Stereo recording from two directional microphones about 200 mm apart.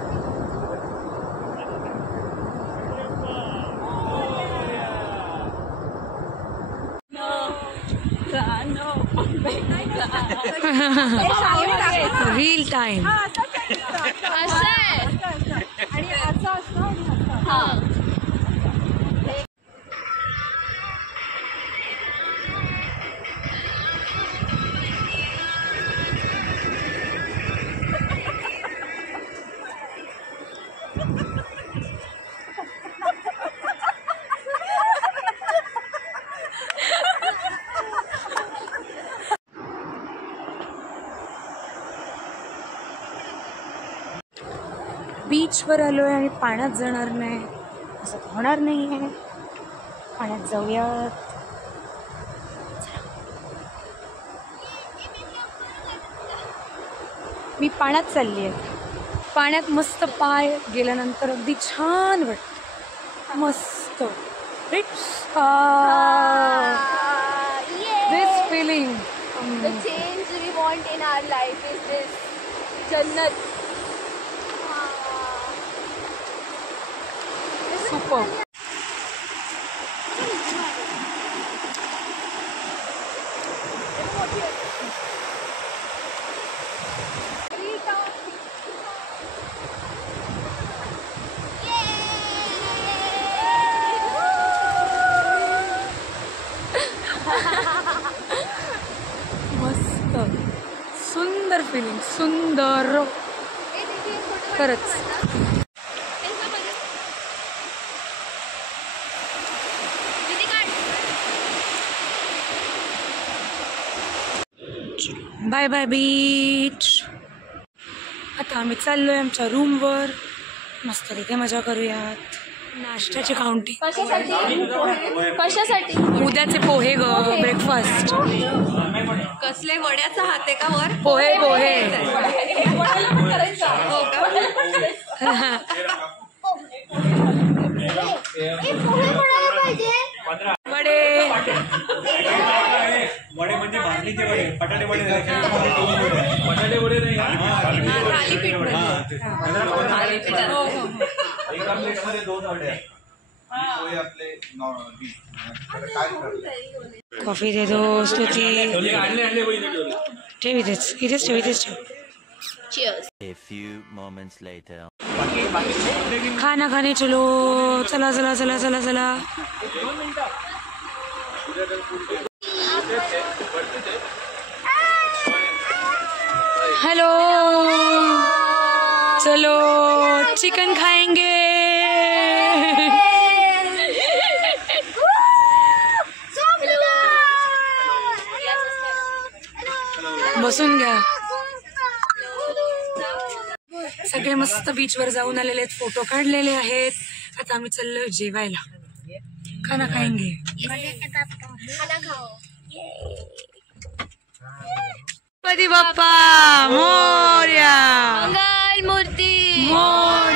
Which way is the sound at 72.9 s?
15° left (ahead or behind).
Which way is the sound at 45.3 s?
5° right (ahead or behind).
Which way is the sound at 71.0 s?
10° left (ahead or behind).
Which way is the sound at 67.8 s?
Centre (ahead or behind).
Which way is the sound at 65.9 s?
10° left (ahead or behind).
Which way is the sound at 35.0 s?
5° right (ahead or behind).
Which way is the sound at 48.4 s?
Centre (ahead or behind).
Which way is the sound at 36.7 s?
5° right (ahead or behind).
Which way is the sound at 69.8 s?
5° left (ahead or behind).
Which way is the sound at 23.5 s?
40° right (ahead or behind).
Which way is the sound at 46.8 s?
Centre (ahead or behind).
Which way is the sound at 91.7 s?
10° right (ahead or behind).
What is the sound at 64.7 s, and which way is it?
Speech, 5° right (ahead or behind).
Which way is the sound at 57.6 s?
5° left (ahead or behind).